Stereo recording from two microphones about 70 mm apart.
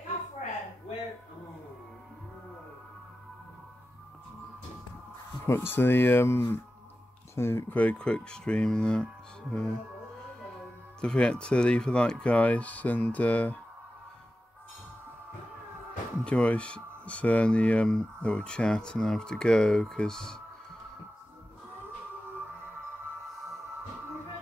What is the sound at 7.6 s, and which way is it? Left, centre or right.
Speech, left.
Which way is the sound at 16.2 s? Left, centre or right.
Centre.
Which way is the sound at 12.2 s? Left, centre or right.
Centre.